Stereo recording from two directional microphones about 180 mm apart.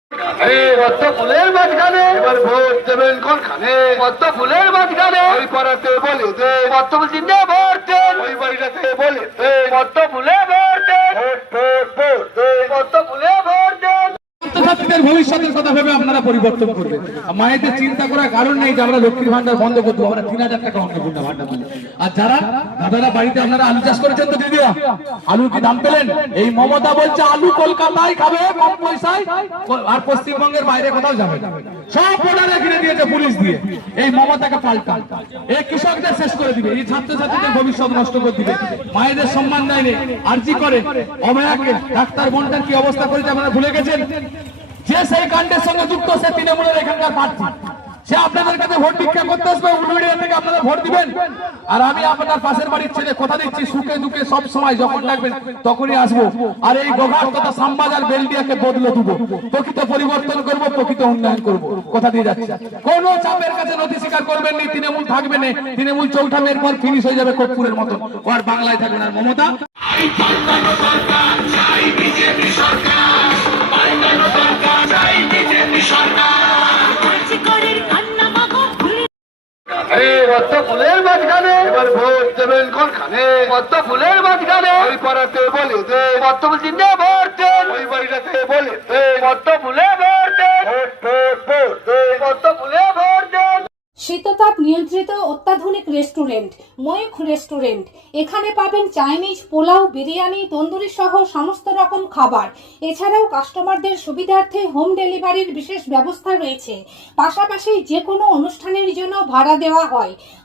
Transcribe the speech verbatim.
পদ্ম ফুলের মাঝখানে এবার ভোট দেবেন কোনখানে? পদ্ম ফুলের মাঝখানে ওই পাড়াতে বলে দেন পদ্ম ফুল চিহ্নে ভোট দেন, ওই বাড়িটাতে বলে দেন পদ্ম ফুলে ভোট দেন, পদ্ম ফুলে ভোট দেন। ছাত্রছাত্রীদের ভবিষ্যতের কথা ভেবে আপনারা পরিবর্তন করবেন। মায়েদের চিন্তা করার কারণ নেই যে আমরা লক্ষ্মীর ভান্ডার বন্ধ করবো, আমরা তিন হাজার টাকা অন্নপূর্ণা ভান্ডার দেবো। আর যারা দাদারা বাড়িতে আপনারা আলু চাষ করেছেন তো দিদিরা, আলু কি দাম পেলেন? এই মমতা বলছে আলু কলকাতায় খাবে কম পয়সায়, আর পশ্চিমবঙ্গের বাইরে কোথাও যাবে না, সব বর্ডারে ঘিরে দিয়েছে পুলিশ দিয়ে। এই মমতাকে পাল্টান, এই কৃষকদের শেষ করে দিবে, এই ছাত্রছাত্রীদের ভবিষ্যৎ নষ্ট করে দিবে, মায়েদের সম্মান দেয়নি। আরজি করে অভয়াকে ডাক্তার বোনটার কি অবস্থা করেছে আপনারা ভুলে গেছেন? যে সেই কাণ্ডের সঙ্গে যুক্ত সে তৃণমূলের এখানকার প্রার্থী, সে আপনাদের কাছে ভোট ভিক্ষা করতে আসবে, উলুবেড়িয়া থেকে আপনারা ভোট দিবেন। আর আমি আপনার পাশের বাড়ির ছেলে কথা দিচ্ছি, সুখে দুঃখে সব সময় যখন ডাকবেন তখনই আসবো। আর এই গোঘাট তথা শ্যামবাজার বেলডিয়াকে বদলে দেবো, প্রকৃত পরিবর্তন করবো, প্রকৃত উন্নয়ন করবো, কথা দিয়ে যাচ্ছি। কোন চাপের কাছে নথি স্বীকার করবেন নি, তৃণমূল থাকবে না, তৃণমূল চৌঠা মেয়ের পর ফিনিশ হয়ে যাবে কর্পূরের মতো, আর বাংলায় থাকবে না মমতা। পদ্ম ফুলের মাঝখানে এবার ভোট দেবেন কোনখানে? পদ্ম ফুলের মাঝখানে ওই পাড়াতে বলে দেন পদ্ম ফুল চিহ্নে ভোট দেন, ওই বাড়িটাতে বলে দেন পদ্ম ফুলে ভোট দেন, পদ্ম ফুলে ভোট দেন। শীততাপ নিয়ন্ত্রিত অত্যাধুনিক রেস্টুরেন্ট ময়ূখ রেস্টুরেন্ট। এখানে পাবেন চাইনিজ, পোলাও, বিরিয়ানি, তন্দুরি সহ সমস্ত রকম খাবার। এছাড়াও কাস্টমারদের সুবিধার্থে হোম ডেলিভারির বিশেষ ব্যবস্থা রয়েছে। পাশাপাশি যে কোনো অনুষ্ঠানের জন্য ভাড়া দেওয়া হয়।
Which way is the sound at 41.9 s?
50° left (ahead or behind).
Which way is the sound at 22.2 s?
55° left (ahead or behind).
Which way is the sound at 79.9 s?
5° right (ahead or behind).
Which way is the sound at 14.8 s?
45° left (ahead or behind).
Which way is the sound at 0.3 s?
5° right (ahead or behind).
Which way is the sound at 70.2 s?
35° left (ahead or behind).